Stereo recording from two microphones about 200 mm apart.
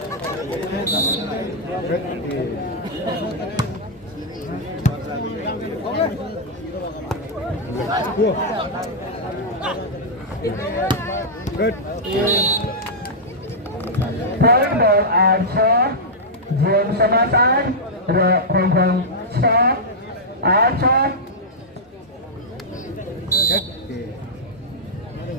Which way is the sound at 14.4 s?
55° right (ahead or behind).